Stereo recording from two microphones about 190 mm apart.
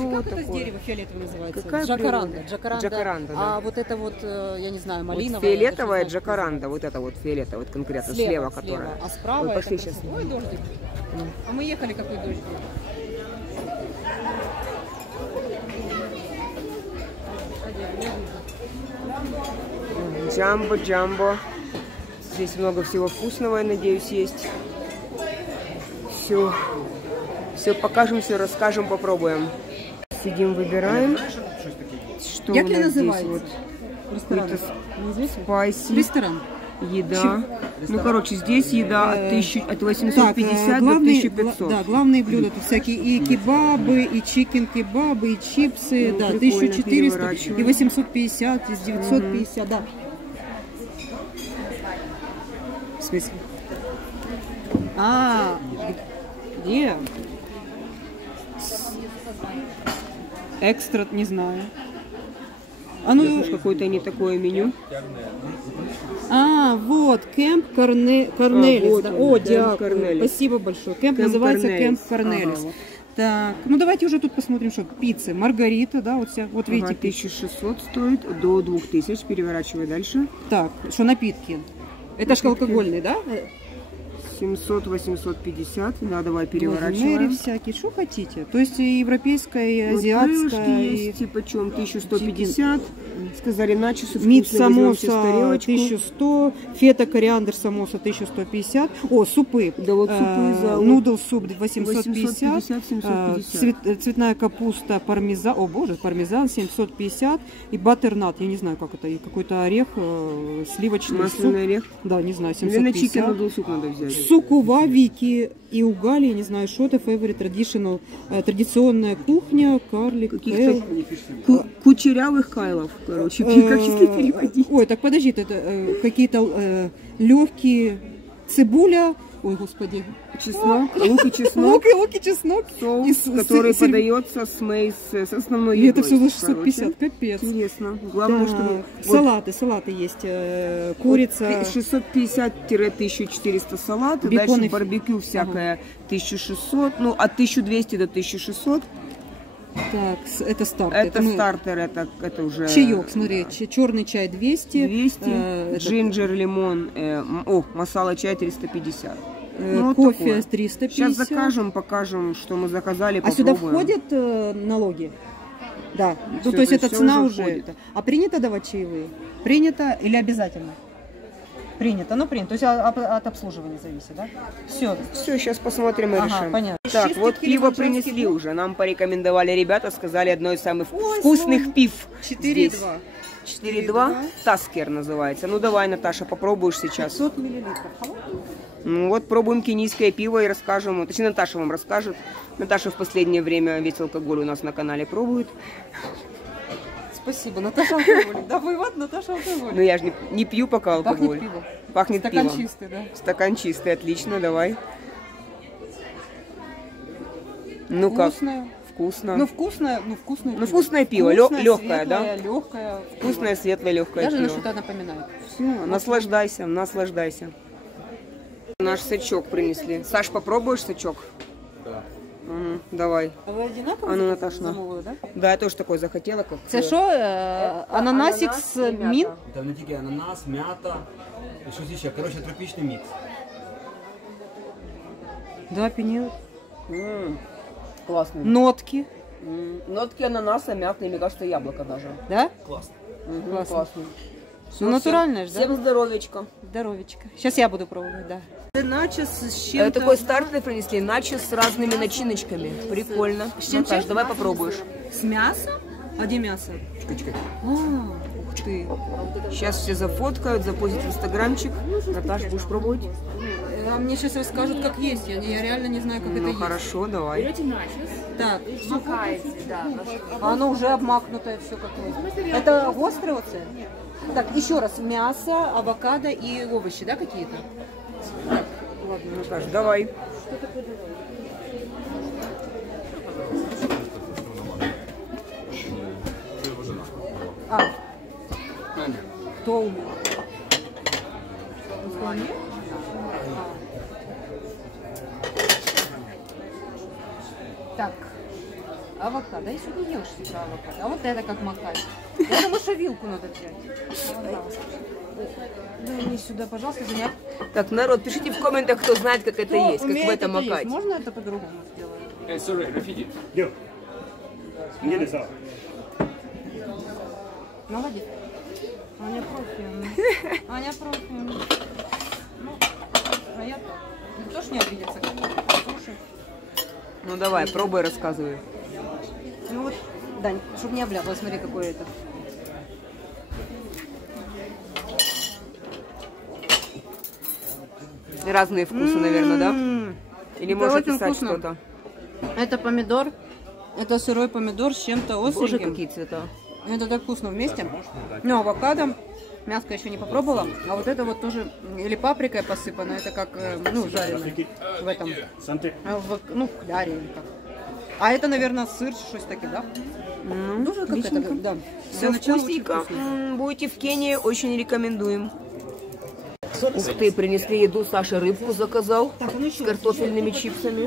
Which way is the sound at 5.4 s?
Centre (ahead or behind).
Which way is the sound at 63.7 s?
5° left (ahead or behind).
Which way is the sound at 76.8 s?
5° left (ahead or behind).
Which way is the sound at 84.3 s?
10° left (ahead or behind).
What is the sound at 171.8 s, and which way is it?
A man's voice, centre (ahead or behind).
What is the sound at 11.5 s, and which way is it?
Speech, 55° right (ahead or behind).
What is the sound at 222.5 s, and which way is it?
Speech, centre (ahead or behind).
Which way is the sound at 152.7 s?
45° right (ahead or behind).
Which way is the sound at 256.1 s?
60° right (ahead or behind).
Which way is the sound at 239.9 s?
15° left (ahead or behind).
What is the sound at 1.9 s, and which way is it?
Speech, 30° right (ahead or behind).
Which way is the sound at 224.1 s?
5° left (ahead or behind).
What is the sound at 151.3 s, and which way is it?
A man's voice, 5° left (ahead or behind).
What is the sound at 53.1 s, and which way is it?
Speech, 55° right (ahead or behind).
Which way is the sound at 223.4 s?
40° right (ahead or behind).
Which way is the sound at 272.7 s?
15° right (ahead or behind).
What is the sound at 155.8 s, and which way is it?
Speech, 5° left (ahead or behind).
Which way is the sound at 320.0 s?
Centre (ahead or behind).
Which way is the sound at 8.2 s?
30° right (ahead or behind).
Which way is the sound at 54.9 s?
55° right (ahead or behind).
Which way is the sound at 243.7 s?
15° left (ahead or behind).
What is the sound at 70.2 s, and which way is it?
Speech, 35° right (ahead or behind).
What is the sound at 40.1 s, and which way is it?
Speech, 50° right (ahead or behind).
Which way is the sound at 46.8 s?
40° right (ahead or behind).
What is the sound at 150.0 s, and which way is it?
A woman's voice, 45° right (ahead or behind).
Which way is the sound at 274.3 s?
15° right (ahead or behind).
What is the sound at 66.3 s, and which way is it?
Speech, 45° right (ahead or behind).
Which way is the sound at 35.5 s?
5° left (ahead or behind).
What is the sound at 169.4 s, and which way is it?
Speech, 55° right (ahead or behind).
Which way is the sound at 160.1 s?
45° right (ahead or behind).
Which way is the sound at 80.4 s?
45° right (ahead or behind).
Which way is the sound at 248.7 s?
60° right (ahead or behind).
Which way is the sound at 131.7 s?
50° right (ahead or behind).